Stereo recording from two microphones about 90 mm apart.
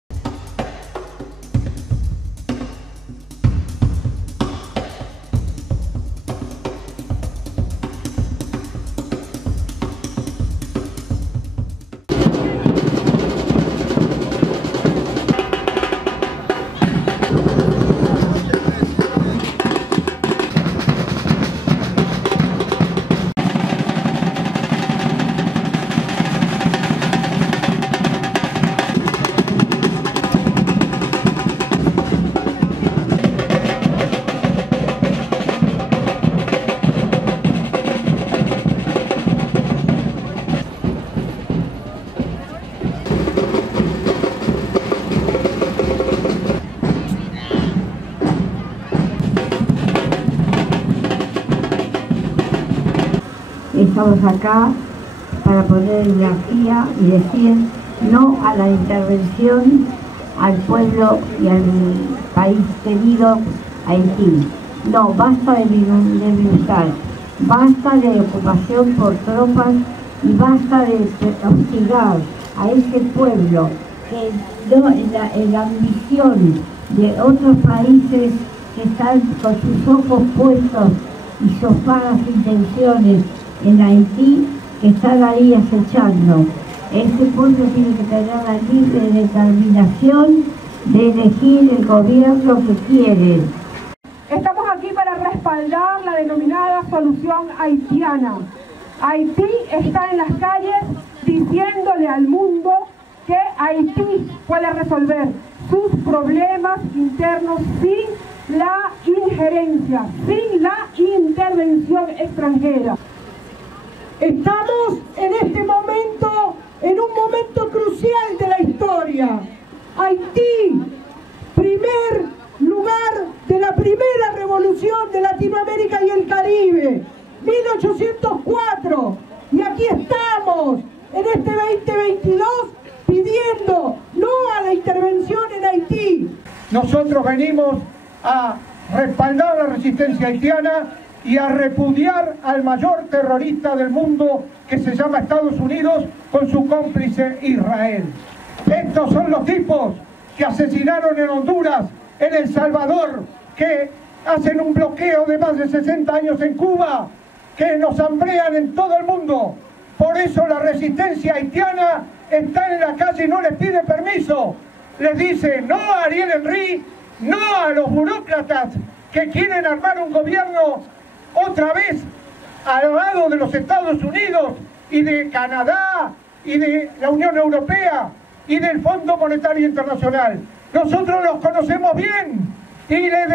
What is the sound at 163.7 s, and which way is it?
Speech, 20° right (ahead or behind).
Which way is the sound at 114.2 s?
55° right (ahead or behind).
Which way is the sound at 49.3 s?
10° right (ahead or behind).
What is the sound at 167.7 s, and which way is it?
A man's voice, 25° right (ahead or behind).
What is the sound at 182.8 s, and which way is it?
A man's voice, 20° right (ahead or behind).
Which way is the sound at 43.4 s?
45° left (ahead or behind).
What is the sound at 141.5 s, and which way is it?
A man's voice, 25° right (ahead or behind).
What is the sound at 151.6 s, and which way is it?
A man's voice, 10° right (ahead or behind).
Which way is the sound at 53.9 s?
40° right (ahead or behind).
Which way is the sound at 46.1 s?
50° left (ahead or behind).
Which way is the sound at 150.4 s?
35° right (ahead or behind).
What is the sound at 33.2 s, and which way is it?
Music, 10° right (ahead or behind).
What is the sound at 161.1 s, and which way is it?
Speech, 5° right (ahead or behind).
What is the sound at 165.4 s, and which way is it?
A man's voice, 20° right (ahead or behind).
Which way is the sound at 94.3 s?
35° right (ahead or behind).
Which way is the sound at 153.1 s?
20° right (ahead or behind).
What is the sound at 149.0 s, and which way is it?
A man's voice, 30° right (ahead or behind).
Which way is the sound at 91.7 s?
40° right (ahead or behind).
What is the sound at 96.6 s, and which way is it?
A woman's voice, 35° right (ahead or behind).